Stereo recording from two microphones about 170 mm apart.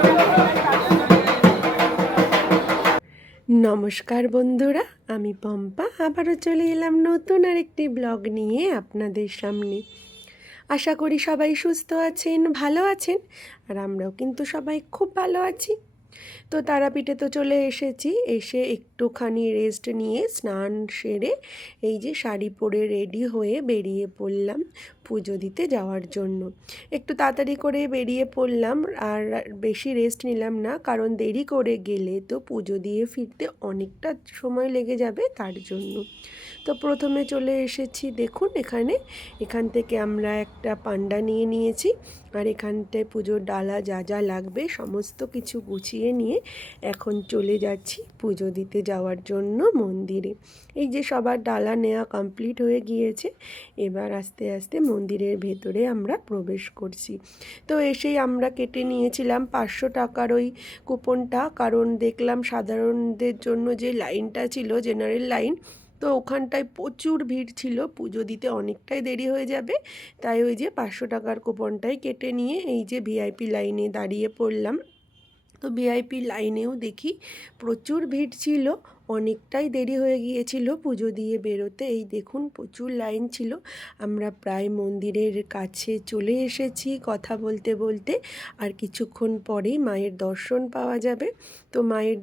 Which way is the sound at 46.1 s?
5° left (ahead or behind).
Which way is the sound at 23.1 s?
Centre (ahead or behind).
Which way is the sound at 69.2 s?
Centre (ahead or behind).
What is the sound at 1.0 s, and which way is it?
Music, 15° left (ahead or behind).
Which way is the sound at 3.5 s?
Centre (ahead or behind).